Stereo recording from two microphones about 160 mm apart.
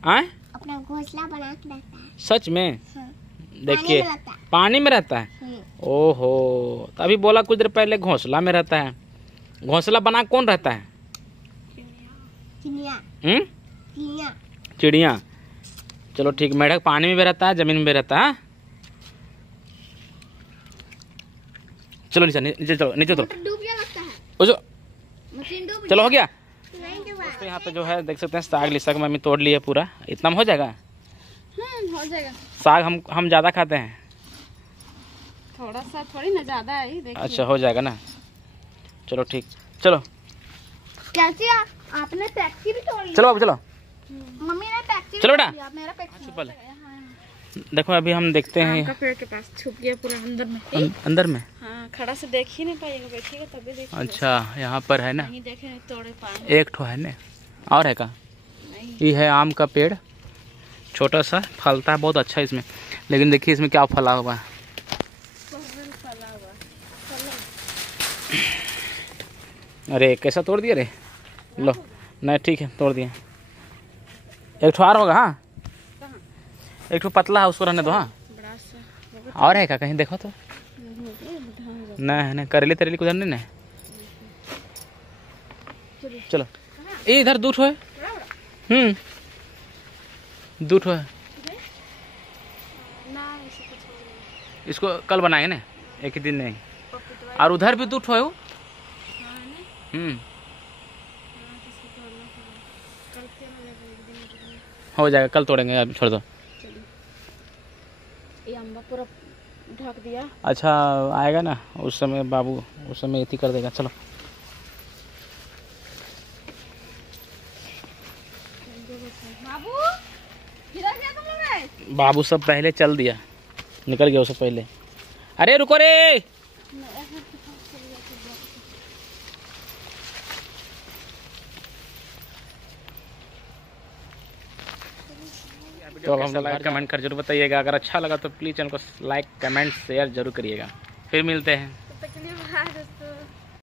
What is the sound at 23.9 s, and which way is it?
Hiccup, 30° right (ahead or behind).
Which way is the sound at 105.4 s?
45° right (ahead or behind).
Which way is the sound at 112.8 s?
25° left (ahead or behind).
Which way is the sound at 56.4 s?
15° right (ahead or behind).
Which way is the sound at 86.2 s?
25° right (ahead or behind).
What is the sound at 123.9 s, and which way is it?
Speech, 40° right (ahead or behind).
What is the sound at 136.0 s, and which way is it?
A man's voice, 15° right (ahead or behind).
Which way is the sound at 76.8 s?
15° right (ahead or behind).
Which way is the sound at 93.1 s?
20° left (ahead or behind).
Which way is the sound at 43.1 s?
20° right (ahead or behind).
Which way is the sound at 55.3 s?
45° right (ahead or behind).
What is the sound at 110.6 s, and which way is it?
Speech, 20° right (ahead or behind).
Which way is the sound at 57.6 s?
30° right (ahead or behind).